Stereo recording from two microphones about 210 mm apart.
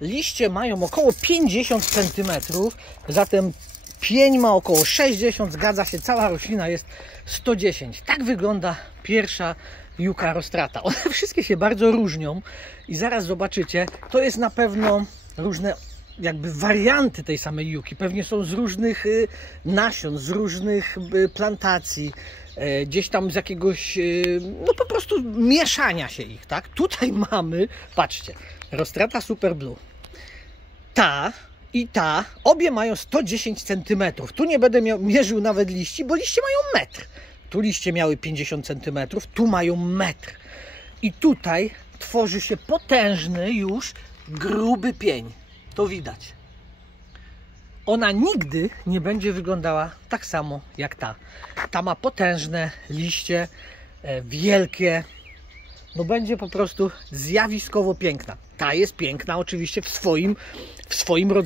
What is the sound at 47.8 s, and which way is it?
Speech, 5° right (ahead or behind).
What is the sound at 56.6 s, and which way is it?
Speech, 5° right (ahead or behind).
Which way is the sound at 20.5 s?
15° right (ahead or behind).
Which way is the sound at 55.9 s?
10° left (ahead or behind).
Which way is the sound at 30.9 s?
Centre (ahead or behind).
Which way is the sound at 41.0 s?
10° right (ahead or behind).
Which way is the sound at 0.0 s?
Centre (ahead or behind).